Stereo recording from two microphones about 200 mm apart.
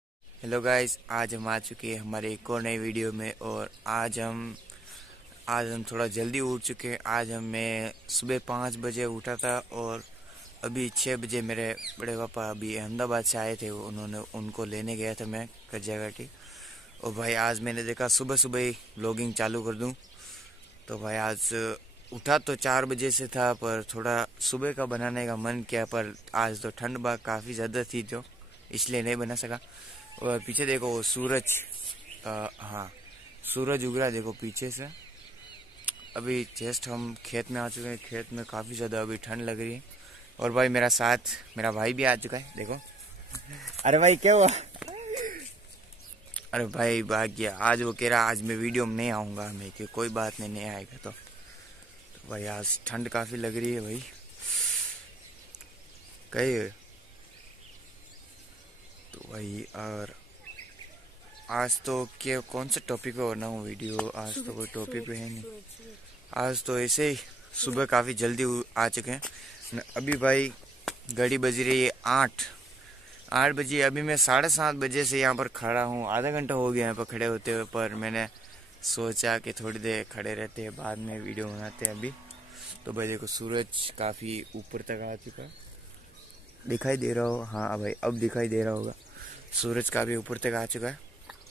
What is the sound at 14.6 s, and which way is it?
Speech, centre (ahead or behind).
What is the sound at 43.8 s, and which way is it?
Speech, 35° right (ahead or behind).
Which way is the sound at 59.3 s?
Centre (ahead or behind).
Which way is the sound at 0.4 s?
Centre (ahead or behind).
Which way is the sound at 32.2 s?
5° right (ahead or behind).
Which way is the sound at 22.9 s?
Centre (ahead or behind).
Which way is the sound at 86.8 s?
5° left (ahead or behind).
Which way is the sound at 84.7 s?
45° right (ahead or behind).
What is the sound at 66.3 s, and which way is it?
Speech, centre (ahead or behind).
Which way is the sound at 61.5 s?
Centre (ahead or behind).